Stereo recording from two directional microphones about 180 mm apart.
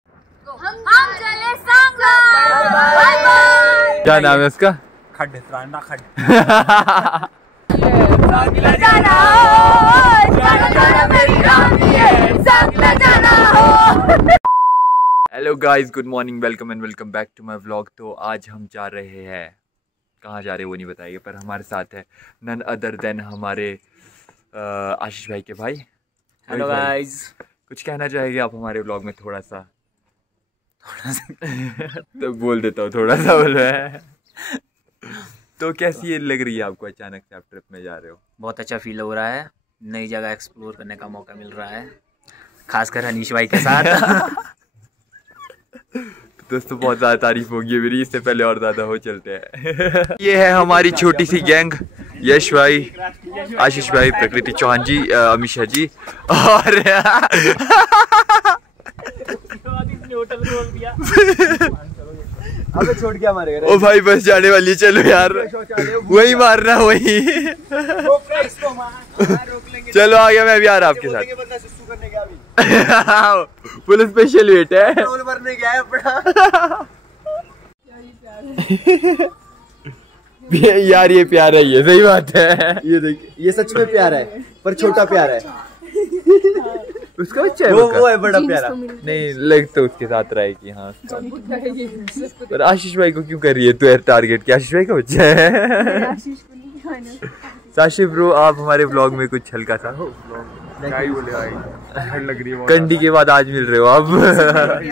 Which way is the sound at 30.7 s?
25° right (ahead or behind).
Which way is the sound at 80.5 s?
40° right (ahead or behind).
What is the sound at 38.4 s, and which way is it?
Speech, 20° right (ahead or behind).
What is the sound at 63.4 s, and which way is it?
A man's voice, 5° right (ahead or behind).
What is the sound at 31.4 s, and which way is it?
Speech, 10° left (ahead or behind).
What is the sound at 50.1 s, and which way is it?
Speech, centre (ahead or behind).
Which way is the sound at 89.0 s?
25° right (ahead or behind).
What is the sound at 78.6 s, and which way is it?
Speech, 30° right (ahead or behind).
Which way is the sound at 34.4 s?
20° right (ahead or behind).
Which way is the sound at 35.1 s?
20° right (ahead or behind).